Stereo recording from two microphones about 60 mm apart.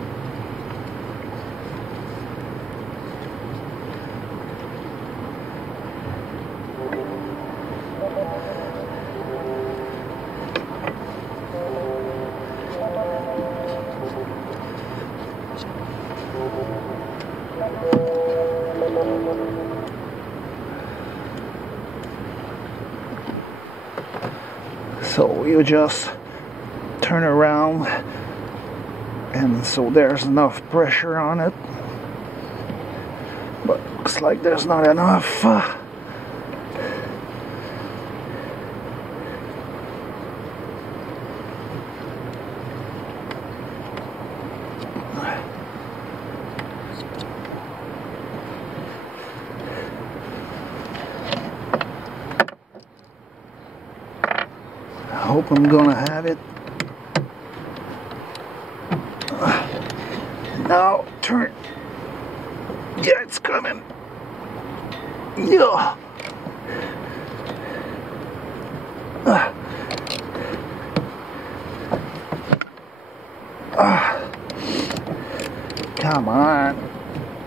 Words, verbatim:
So you just turn around, and so there's enough pressure on it, but looks like there's not enough. Uh, I hope I'm gonna have it. Uh, now turn. Yeah, it's coming. Yeah. Uh, uh, come on.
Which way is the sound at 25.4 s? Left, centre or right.
Left.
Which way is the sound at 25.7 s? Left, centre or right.
Left.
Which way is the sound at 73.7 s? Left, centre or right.
Left.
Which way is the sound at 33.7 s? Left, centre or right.
Left.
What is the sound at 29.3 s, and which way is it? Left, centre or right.
Speech, left.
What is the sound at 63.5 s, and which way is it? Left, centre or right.
Speech, left.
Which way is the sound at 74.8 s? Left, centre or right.
Left.